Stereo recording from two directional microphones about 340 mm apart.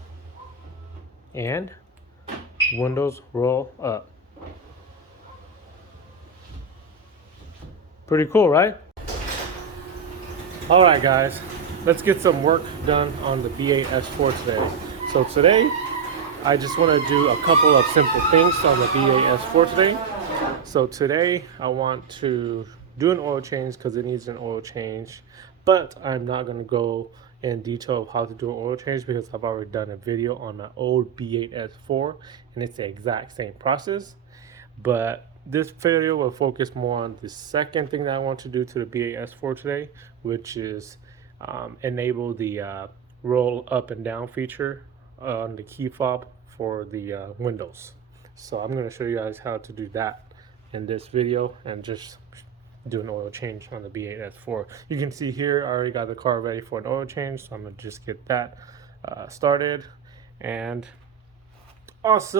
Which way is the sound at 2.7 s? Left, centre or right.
Centre.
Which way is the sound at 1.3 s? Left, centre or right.
Centre.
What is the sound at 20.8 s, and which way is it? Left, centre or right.
Speech, centre.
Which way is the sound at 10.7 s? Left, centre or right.
Centre.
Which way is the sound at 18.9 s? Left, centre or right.
Centre.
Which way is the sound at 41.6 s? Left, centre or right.
Centre.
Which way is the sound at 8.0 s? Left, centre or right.
Centre.